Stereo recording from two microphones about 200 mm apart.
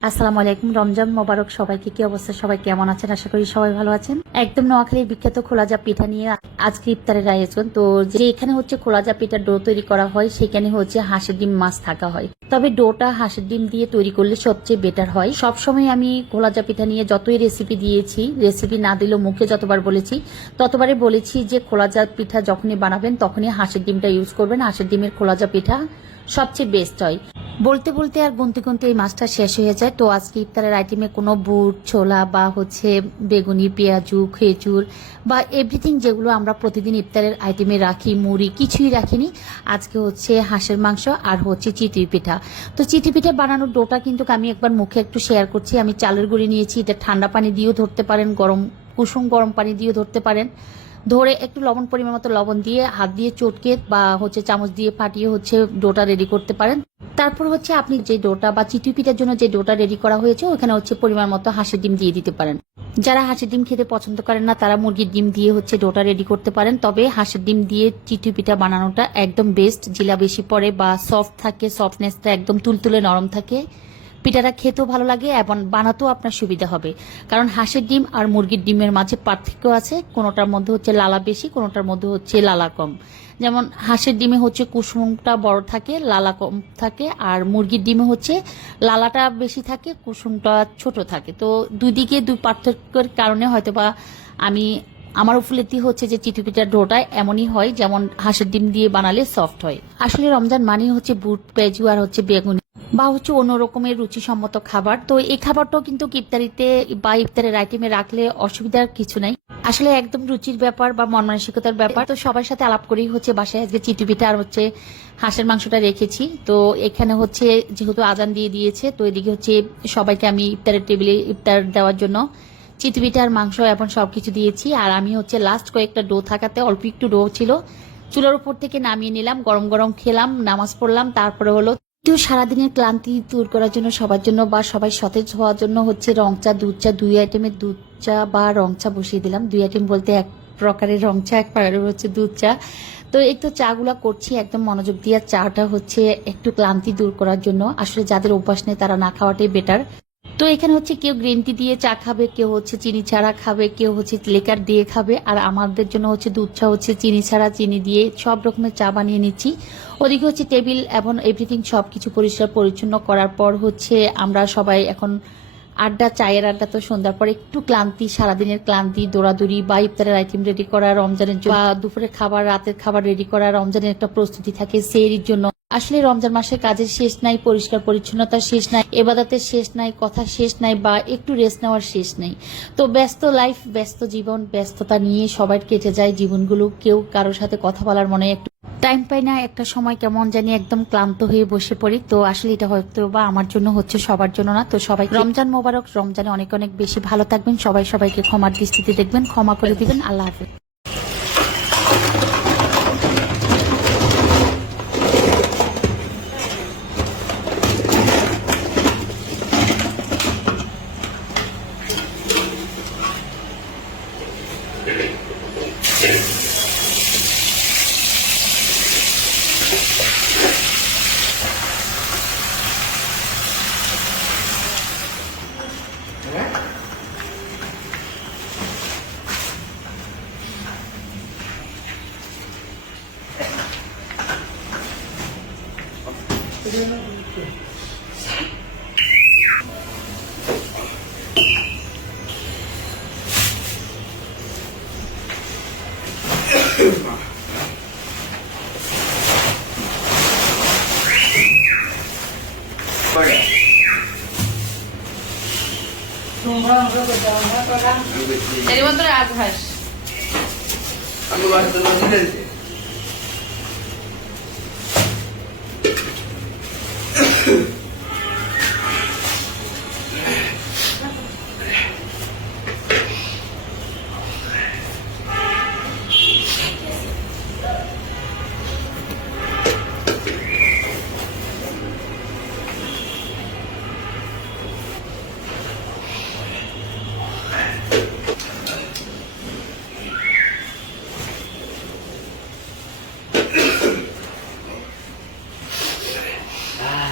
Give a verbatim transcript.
আসসালামু আলাইকুম, রমজান মোবারক সবাইকে। কি অবস্থা, সবাই কেমন আছেন? আশা করি সবাই ভালো আছেন। একদম নোয়াখালীর বিখ্যাত খোলাজা পিঠা নিয়ে আজকে ইফতারের আয়োজন। তো যে এখানে হচ্ছে খোলাজা পিঠার ডো তৈরি করা হয়, সেখানে হচ্ছে হাঁসের ডিম মাছ থাকা হয়। তবে ডোটা হাঁসের ডিম দিয়ে তৈরি করলে সবচেয়ে বেটার হয়। সবসময় আমি খোলাজা পিঠা নিয়ে যতই রেসিপি দিয়েছি, রেসিপি না দিলেও মুখে যতবার বলেছি ততবারে বলেছি যে খোলাজা পিঠা যখনই বানাবেন তখনই হাঁসের ডিমটা ইউজ করবেন। হাঁসের ডিমের খোলাজা পিঠা সবচেয়ে বেস্ট হয়। বলতে বলতে আর গুনতে গুনতে এই মাছটা শেষ হয়ে যায়। তো আজকে ইফতারের আইটেমে কোনো বুট, ছোলা বা হচ্ছে বেগুনি, পেঁয়াজু, খেজুর বা এভরিথিং যেগুলো আমরা প্রতিদিন ইফতারের আইটেমে রাখি, মুড়ি কিছুই রাখিনি। আজকে হচ্ছে হাঁসের মাংস আর হচ্ছে চিতই পিঠা। তো চিতই পিঠা বানানোর ডোটা কিন্তু আমি একবার মুখে একটু শেয়ার করছি। আমি চালের গুঁড়ি নিয়েছি, এটা ঠান্ডা পানি দিয়েও ধরতে পারেন, গরম কুসুম গরম পানি দিয়েও ধরতে পারেন। ধরে একটু লবণ পরিমাণ মতো লবণ দিয়ে হাত দিয়ে চটকে বা হচ্ছে চামচ দিয়ে ফাটিয়ে হচ্ছে ডোটা রেডি করতে পারেন। তারপর হচ্ছে আপনি যে ডোটা বা চিতই পিঠার জন্য যে ডোটা রেডি করা হয়েছে ওখানে হচ্ছে পরিমাণ মতো হাঁসের ডিম দিয়ে দিতে পারেন। যারা হাঁসের ডিম খেতে পছন্দ করেন না তারা মুরগির ডিম দিয়ে হচ্ছে ডোটা রেডি করতে পারেন। তবে হাঁসের ডিম দিয়ে চিতই পিঠা বানানোটা একদম বেস্ট। জিলা বেশি পড়ে বা সফট থাকে, সফটনেসটা একদম তুলতুলে নরম থাকে। পিঠাটা খেতেও ভালো লাগে এবং বানাতেও আপনার সুবিধা হবে। কারণ হাঁসের ডিম আর মুরগির ডিমের মাঝে পার্থক্য আছে। কোনোটার মধ্যে হচ্ছে লালা বেশি, কোনোটার মধ্যে হচ্ছে লালা কম। যেমন হাঁসের ডিমে হচ্ছে কুসুমটা বড় থাকে, লালা কম থাকে, আর মুরগির ডিমে হচ্ছে লালাটা বেশি থাকে, কুসুমটা ছোট থাকে। তো দুই দিকে দুই পার্থক্যের কারণে হয়তোবা আমি আমার উপলব্ধি হচ্ছে যে চিতই পিঠার ডোটা এমনই হয় যেমন হাঁসের ডিম দিয়ে বানালে সফট হয়। আসলে রমজান মানে হচ্ছে বুট, পেঁয়াজু আর হচ্ছে বেগুনি বা হচ্ছে অন্য রকমের রুচিসম্মত খাবার। তো এই খাবারটাও কিন্তু ইফতারিতে বা ইফতারের আইটেমে রাখলে অসুবিধার কিছু নাই। আসলে একদম রুচির ব্যাপার বা মন মানসিকতার ব্যাপার। তো সবার সাথে আলাপ করেই হচ্ছে বাসায় আজকে চিতই পিঠা আর হচ্ছে হাঁসের মাংসটা রেখেছি। তো এখানে হচ্ছে যেহেতু আজান দিয়ে দিয়েছে, তো এদিকে হচ্ছে সবাইকে আমি ইফতারের টেবিলে ইফতার দেওয়ার জন্য চিতই পিঠা আর মাংস এখন সবকিছু দিয়েছি। আর আমি হচ্ছে লাস্ট কয়েকটা ডো থাকাতে অল্প একটু ডো ছিল, চুলার উপর থেকে নামিয়ে নিলাম, গরম গরম খেলাম, নামাজ পড়লাম। তারপরে হলো তো সারাদিনের ক্লান্তি দূর করার জন্য সবার জন্য বা সবাই সতেজ হওয়ার জন্য হচ্ছে রং চা, দুধ চা, দুই আইটেমের দুধ চা বা রং চা বসিয়ে দিলাম। দুই আইটেম বলতে এক প্রকারের রং চা, এক প্রকারের হচ্ছে দুধ চা। তো এই তো চাগুলা করছি একদম মনোযোগ দিয়ে। চাটা হচ্ছে একটু ক্লান্তি দূর করার জন্য। আসলে যাদের অভ্যাস নেই তারা না খাওয়াটাই বেটার। তো এখানে হচ্ছে কেউ গ্রিন টি দিয়ে চা খাবে, কেউ হচ্ছে চিনি ছাড়া খাবে, কেউ হচ্ছে লেকার দিয়ে খাবে। আর আমাদের জন্য হচ্ছে দুধ চা হচ্ছে চিনি ছাড়া, চিনি দিয়ে সব রকমের চা বানিয়ে নিচ্ছি। ওদিকে হচ্ছে টেবিল এবং এভরিথিং সবকিছু পরিষ্কার পরিচ্ছন্ন করার পর হচ্ছে আমরা সবাই এখন আড্ডা, চায়ের আড্ডা। তো সন্ধ্যার পর একটু ক্লান্তি, সারাদিনের ক্লান্তি, দৌড়াদৌড়ি বা ইফতারের আইটেম রেডি করা, রমজানের জন্য বা দুপুরের খাবার, রাতের খাবার রেডি করা, রমজানের একটা প্রস্তুতি থাকে সেহরির জন্য। আসলে রমজান মাসের কাজের শেষ নাই, পরিষ্কার পরিচ্ছন্নতার শেষ নাই, ইবাদতের শেষ নাই, কথা শেষ নাই বা একটু রেস্ট নেওয়ার শেষ নাই। তো ব্যস্ত লাইফ, ব্যস্ত জীবন, ব্যস্ততা নিয়ে সবাই কেটে যায় জীবনগুলো। কেউ কারোর সাথে কথা বলার মনে একটু টাইম পাই না, একটা সময় কেমন জানি একদম ক্লান্ত হয়ে বসে পড়ি। তো আসলে এটা হয়তো বা আমার জন্য হচ্ছে, সবার জন্য না। তো সবাই রমজান মোবারক, রমজানে অনেক অনেক বেশি ভালো থাকবেন। সবাই সবাইকে ক্ষমার দৃষ্টিতে দেখবেন, ক্ষমা করে দিবেন। আল্লাহ হাফেজ। এর মধ্যে আজহাস আমি বাসা নিয়ে দিয়েছি।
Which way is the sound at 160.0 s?
40° right (ahead or behind).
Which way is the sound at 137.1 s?
40° right (ahead or behind).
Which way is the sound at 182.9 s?
35° right (ahead or behind).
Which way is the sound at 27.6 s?
55° right (ahead or behind).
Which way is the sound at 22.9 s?
20° right (ahead or behind).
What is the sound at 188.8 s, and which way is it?
A woman's voice, 50° right (ahead or behind).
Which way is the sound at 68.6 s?
45° right (ahead or behind).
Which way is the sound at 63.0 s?
50° right (ahead or behind).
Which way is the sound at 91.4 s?
40° right (ahead or behind).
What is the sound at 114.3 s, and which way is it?
A woman's voice, 45° right (ahead or behind).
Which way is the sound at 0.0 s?
30° right (ahead or behind).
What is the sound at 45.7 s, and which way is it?
A woman's voice, 40° right (ahead or behind).